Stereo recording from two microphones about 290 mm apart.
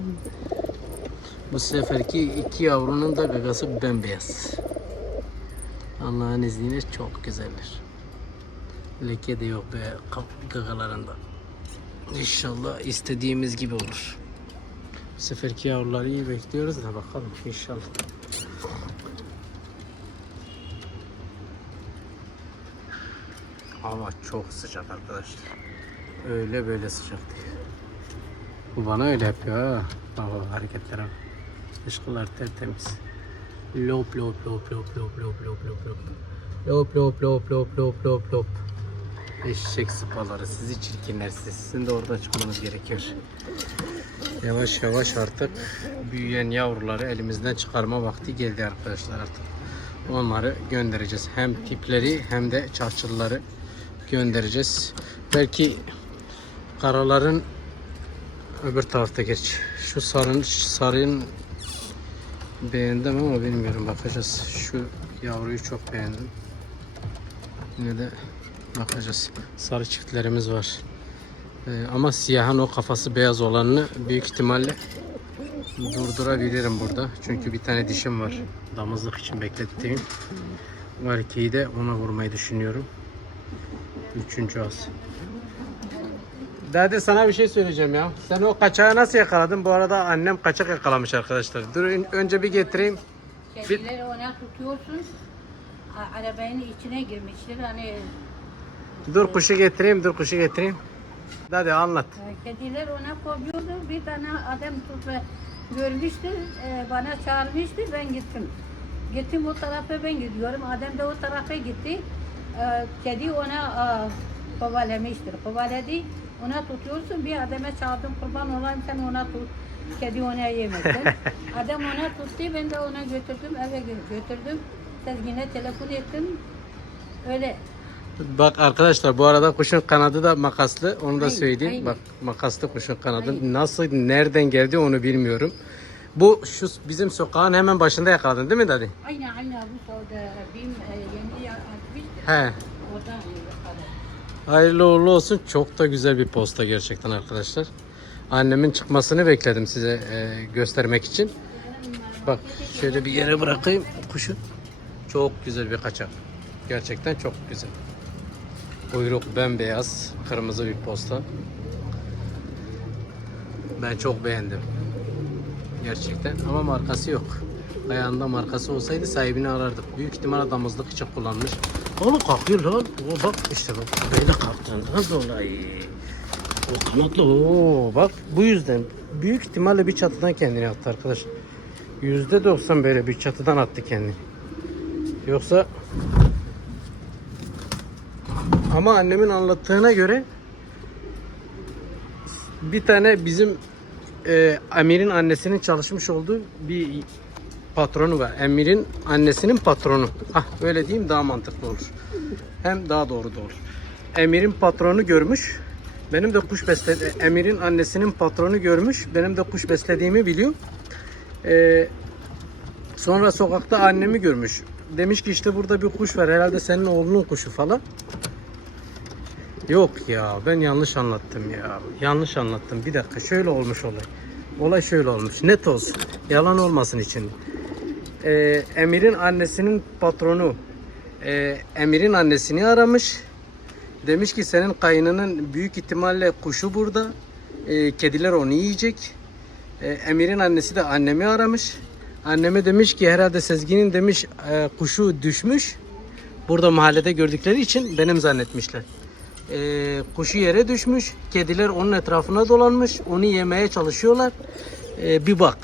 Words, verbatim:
Bu seferki iki yavrunun da gagası bembeyaz. Allah'ın izniyle çok güzeldir. Leke de yok be gagalarında. İnşallah istediğimiz gibi olur. Bu seferki yavruları iyi bekliyoruz da bakalım inşallah. Hava çok sıcak arkadaşlar. Öyle böyle sıcak değil. Bu bana öyle yapıyor ha. Baba hareketlere. Dışkılar tertemiz. Lop lop lop lop lop lop lop lop lop. Lop lop lop lop lop lop lop. Eşek sıpaları, sizi çirkinler siz. Sizin de orada çıkmanız gerekiyor. Yavaş yavaş artık büyüyen yavruları elimizden çıkarma vakti geldi arkadaşlar artık. Onları göndereceğiz. Hem tipleri hem de çarçılları göndereceğiz. Belki karaların öbür tarafta geç. Şu sarın sarın beğendim ama bilmiyorum, bakacağız. Şu yavruyu çok beğendim. Yine de bakacağız. Sarı çiftlerimiz var. Ee, ama siyahın o kafası beyaz olanını büyük ihtimalle durdurabilirim burada. Çünkü bir tane dişim var. Damızlık için beklettiğim. Bu erkeği de ona vurmayı düşünüyorum. Üçüncü az. Dede sana bir şey söyleyeceğim ya. Sen o kaçağı nasıl yakaladın? Bu arada annem kaçak yakalamış arkadaşlar. Dur önce bir getireyim. Kedileri ona tutuyorsun. Arabanın içine girmiştir. Hani dur kuşu getireyim, dur kuşu getireyim. Hadi anlat. Kediler ona kovuyordu. Bir tane adam tuttu, görmüştü, bana çağırmıştı, ben gittim. Gittim o tarafa, ben gidiyorum. Adam da o tarafa gitti. Kedi ona kovalamıştır. Kovaladı. Ona tutuyorsun, bir adama çağırdım, kurban olayım sen ona tut. Kedi ona yemezsin. Adam ona tuttu, ben de ona götürdüm, eve götürdüm. Yine telefon ettim. Öyle. Bak arkadaşlar, bu arada kuşun kanadı da makaslı, onu da aynen, söyleyeyim. Aynen. Bak makaslı kuşun kanadı. Aynen. Nasıl, nereden geldi onu bilmiyorum. Bu şu bizim sokağın hemen başında yakaladın değil mi Dadi? Aynen aynen, bu solda Rabbim yeni açmıştı. He. Oradan yakaladım. Hayırlı uğurlu olsun. Çok da güzel bir posta gerçekten arkadaşlar. Annemin çıkmasını bekledim size e, göstermek için. Bak şöyle bir yere bırakayım kuşu. Çok güzel bir kaçak. Gerçekten çok güzel. Kuyruk bembeyaz, kırmızı bir posta. Ben çok beğendim. Gerçekten, ama markası yok. Ayağında markası olsaydı sahibini arardık. Büyük ihtimalle damızlık için kullanmış. Oğlum kalkıyor lan. O bak işte bak. Böyle kalktığından dolayı. O kanatlı. Oo bak bu yüzden. Büyük ihtimalle bir çatıdan kendini attı arkadaş. yüzde doksan böyle bir çatıdan attı kendini. Yoksa ama annemin anlattığına göre bir tane bizim e, Emir'in annesinin çalışmış olduğu bir patronu var. Emir'in annesinin patronu. Ah öyle diyeyim daha mantıklı olur. Hem daha doğru da olur. Emir'in patronu görmüş. Benim de kuş besledi. Emir'in annesinin patronu görmüş. Benim de kuş beslediğimi biliyor. Ee, sonra sokakta annemi görmüş. Demiş ki işte burada bir kuş var. Herhalde senin oğlunun kuşu falan. Yok ya, ben yanlış anlattım ya. Yanlış anlattım. Bir dakika, şöyle olmuş olay. Olay şöyle olmuş. Net olsun. Yalan olmasın için. Ee, Emir'in annesinin patronu e, Emir'in annesini aramış. Demiş ki senin kayınının büyük ihtimalle kuşu burada. E, kediler onu yiyecek. E, Emir'in annesi de annemi aramış. Anneme demiş ki herhalde Sezgin'in demiş e, kuşu düşmüş. Burada mahallede gördükleri için benim zannetmişler. E, kuşu yere düşmüş. Kediler onun etrafına dolanmış. Onu yemeye çalışıyorlar. E, bir bak.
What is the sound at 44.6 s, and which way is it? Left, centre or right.
Speech, centre.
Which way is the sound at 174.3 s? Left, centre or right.
Centre.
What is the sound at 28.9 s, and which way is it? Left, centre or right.
Speech, centre.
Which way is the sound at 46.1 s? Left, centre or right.
Centre.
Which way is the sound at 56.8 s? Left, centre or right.
Centre.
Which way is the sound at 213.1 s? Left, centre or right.
Centre.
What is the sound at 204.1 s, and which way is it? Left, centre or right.
Speech, centre.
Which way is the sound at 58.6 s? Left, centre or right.
Centre.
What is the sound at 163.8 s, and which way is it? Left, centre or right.
Speech, centre.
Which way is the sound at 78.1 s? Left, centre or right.
Centre.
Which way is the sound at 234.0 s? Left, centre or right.
Centre.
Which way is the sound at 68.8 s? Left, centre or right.
Centre.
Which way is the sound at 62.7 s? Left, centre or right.
Centre.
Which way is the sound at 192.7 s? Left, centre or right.
Centre.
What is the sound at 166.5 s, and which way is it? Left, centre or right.
Speech, centre.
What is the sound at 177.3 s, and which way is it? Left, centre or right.
Speech, right.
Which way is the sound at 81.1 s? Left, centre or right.
Centre.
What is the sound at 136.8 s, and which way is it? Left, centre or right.
A man's voice, centre.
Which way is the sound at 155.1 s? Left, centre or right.
Centre.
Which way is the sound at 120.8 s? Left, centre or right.
Centre.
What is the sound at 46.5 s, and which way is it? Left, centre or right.
Speech, centre.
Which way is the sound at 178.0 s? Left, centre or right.
Centre.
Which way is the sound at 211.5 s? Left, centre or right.
Centre.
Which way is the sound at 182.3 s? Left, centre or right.
Centre.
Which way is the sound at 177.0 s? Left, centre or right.
Right.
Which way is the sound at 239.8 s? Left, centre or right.
Centre.